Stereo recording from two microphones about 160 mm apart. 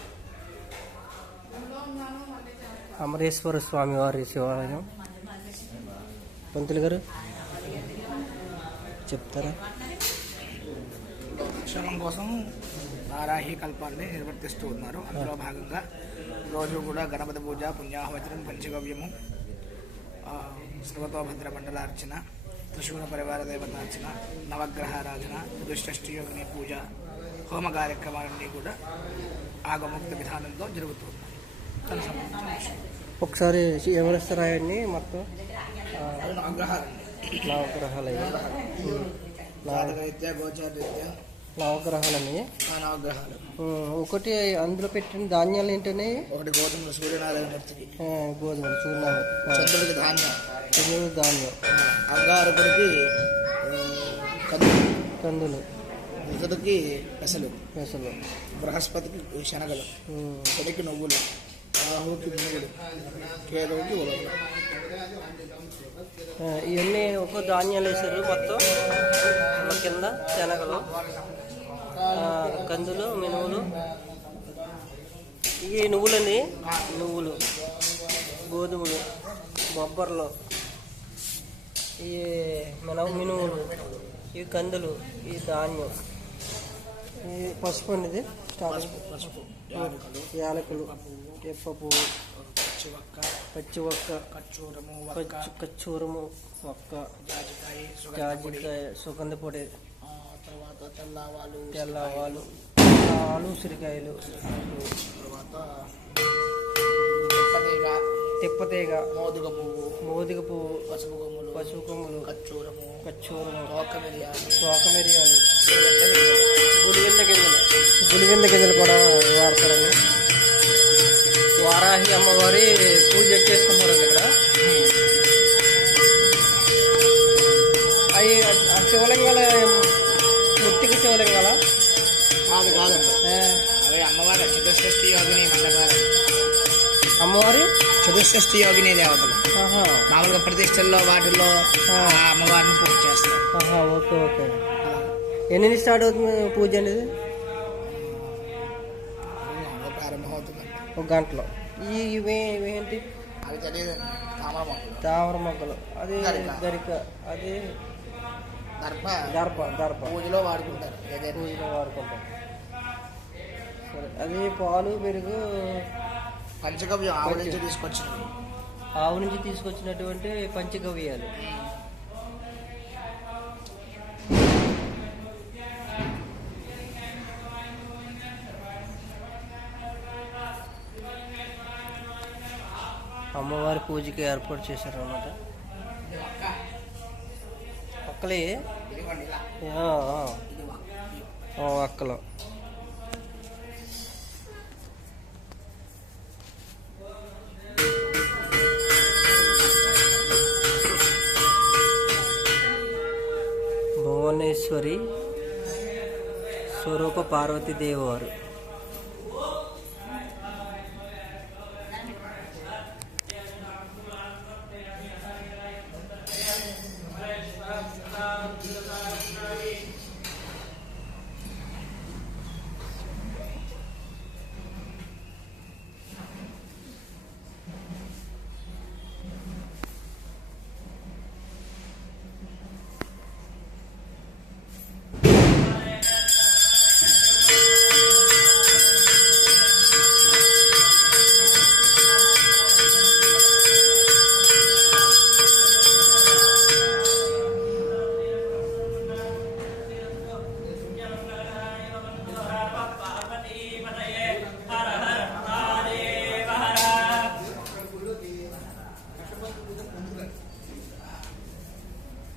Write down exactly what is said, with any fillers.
అమరేశ్వర స్వామి వారి శివాలయం. పంతులు గారు చెప్తారా? క్షణం కోసం వారాహి కల్పాన్ని నిర్వర్తిస్తూ ఉన్నారు. అందులో భాగంగా రోజు కూడా గణపతి పూజ, పుణ్యాహవచనం, పంచగవ్యము, శ్రీవతోభద్ర మండలార్చన, త్రిశూల పరివార దేవతార్చన, నవగ్రహారాధన, దుష్టష్టి యోగిని పూజ, హోమ కార్యక్రమాలన్నీ కూడా ఆగముక్త విధానంలో జరుగుతుంది. దానికి సంబంధించిన విషయం ఒకసారి ఎవరిస్తారాయన్ని మొత్తం నవగ్రహాలు నవగ్రహాలు జాతకరీత్యా గోచారరీత్యా నవగ్రహాలని నవగ్రహాలు ఒకటి అందులో పెట్టిన ధాన్యాలు ఏంటనే ఒకటి గోధుమలు, సూర్యనారాయణ మూర్తికి గోధుమలు, సూర్యనారాయణ, చంద్రుడికి ధాన్యం, చంద్రుడికి ధాన్యం, అంగారకుడికి కందులు కందులు బుధుడికి పెసలు పెసలు బృహస్పతికి శనగలు, శనికి నువ్వులు, రాహుకి మినుగులు, కేతువుకి ఉలవలు. ఇవన్నీ ఒక ధాన్యాలు వేసారు మొత్తం కింద. శనగలు, కందులు, మినువులు, ఈ నువ్వులని నువ్వులు, గోధుమలు, బొబ్బర్లు, ఈ మినవ మినువులు, ఈ కందులు, ఈ ధాన్యం, ఈ పసుపు అనేది పసుపు, యాలకులు, ఎప్ప పువ్వు, పచ్చివక్క పచ్చివక్క కచ్చూరము కచ్చూరము వక్క, జాజికాయ జాజికాయ సుగంధ పొడి, తర్వాత తెల్లవాలు తెల్లవాలు ఆలు ఉసిరికాయలు, తర్వాత తిప్పతీగ తిప్పతీగ మోదుగ పువ్వు మోదుగ పువ్వు పసుపు కొమ్ములు పసుపు కొమ్ములు కచ్చూరము కచ్చూరము తోక మిరియాలు తోక మిరియాలు గులివింద గింజలు గులివింద గింజలు కూడా వాడతారండి. వారాహి అమ్మవారి పూజ చేసుకుంటారండి ఇక్కడ. అవి ఆ శివలింగాల ముట్టికి శివలింగాల కాదు కాదండి, అవి అమ్మవారి చతుషష్ఠి యోగిని మండపాలు. అమ్మవారి చతుషష్ఠి యోగిని దేవతలు మామూలుగా ప్రతిష్టల్లో వాటిల్లో అమ్మవారిని పూజ చేస్తారు. Okay okay. ఎన్ని స్టార్ట్ అవుతుంది పూజ అనేది? ప్రారంభమవుతుందండి ఒక గంటలో. ఈ ఇవే ఇవేంటి? అవి తెలియదు. తామర మొక్కలు తామర మొక్కలు అది గరిక, అది దర్భ దర్భ దర్భ పూజలో వాడుకుంటారు. పూజలో వాడుకుంటారు. సరే, అది పాలు, పెరుగు, పంచగవ్యం ఆవు నుంచి తీసుకొచ్చినవి ఆవు నుంచి తీసుకొచ్చినటువంటి పంచగవ్యాలు. అమ్మవారి పూజకి ఏర్పాటు చేశారు అన్నమాట. ఒక్కలే ఒక్కలు భువనేశ్వరి స్వరూప పార్వతీదేవి వారు.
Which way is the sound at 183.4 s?
10° right (ahead or behind).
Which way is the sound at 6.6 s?
25° right (ahead or behind).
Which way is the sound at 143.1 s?
45° right (ahead or behind).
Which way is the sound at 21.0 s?
5° right (ahead or behind).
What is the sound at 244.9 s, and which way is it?
Music, centre (ahead or behind).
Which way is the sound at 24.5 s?
5° right (ahead or behind).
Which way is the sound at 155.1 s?
Centre (ahead or behind).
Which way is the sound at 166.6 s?
30° right (ahead or behind).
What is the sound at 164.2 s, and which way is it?
A man's voice, 10° left (ahead or behind).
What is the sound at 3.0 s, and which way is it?
Speech, 10° right (ahead or behind).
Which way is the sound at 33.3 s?
25° right (ahead or behind).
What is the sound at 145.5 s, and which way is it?
A man's voice, 20° left (ahead or behind).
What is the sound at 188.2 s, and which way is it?
A man's voice, centre (ahead or behind).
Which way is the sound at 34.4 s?
15° right (ahead or behind).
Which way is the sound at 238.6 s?
Centre (ahead or behind).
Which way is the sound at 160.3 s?
20° right (ahead or behind).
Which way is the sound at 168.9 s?
10° left (ahead or behind).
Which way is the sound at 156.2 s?
25° right (ahead or behind).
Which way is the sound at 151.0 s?
Centre (ahead or behind).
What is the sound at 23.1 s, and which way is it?
A man's voice, 5° right (ahead or behind).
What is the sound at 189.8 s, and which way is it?
A man's voice, 5° left (ahead or behind).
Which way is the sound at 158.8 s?
25° right (ahead or behind).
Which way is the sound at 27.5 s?
Centre (ahead or behind).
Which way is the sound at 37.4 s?
5° right (ahead or behind).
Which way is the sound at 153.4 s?
30° right (ahead or behind).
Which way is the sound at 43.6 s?
5° right (ahead or behind).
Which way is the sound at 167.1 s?
25° right (ahead or behind).